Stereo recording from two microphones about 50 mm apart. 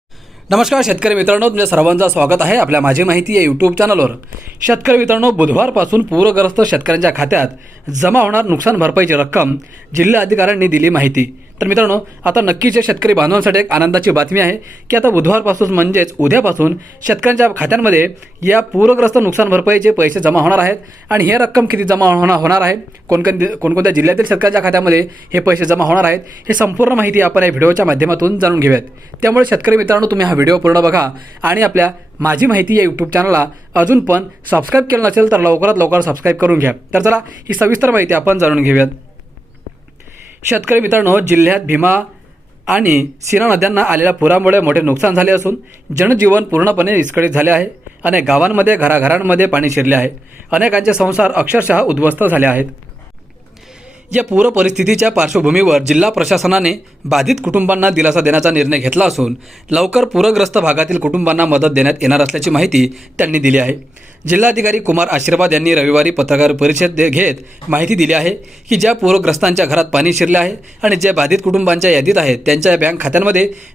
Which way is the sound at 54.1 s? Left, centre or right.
Right.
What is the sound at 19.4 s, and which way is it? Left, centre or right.
A man's voice, right.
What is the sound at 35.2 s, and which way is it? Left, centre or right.
Speech, right.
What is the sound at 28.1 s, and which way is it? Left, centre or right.
Speech, right.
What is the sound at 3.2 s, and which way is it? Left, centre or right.
Speech, right.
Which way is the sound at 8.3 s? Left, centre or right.
Right.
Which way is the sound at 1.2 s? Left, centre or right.
Right.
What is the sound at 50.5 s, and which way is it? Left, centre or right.
Speech, right.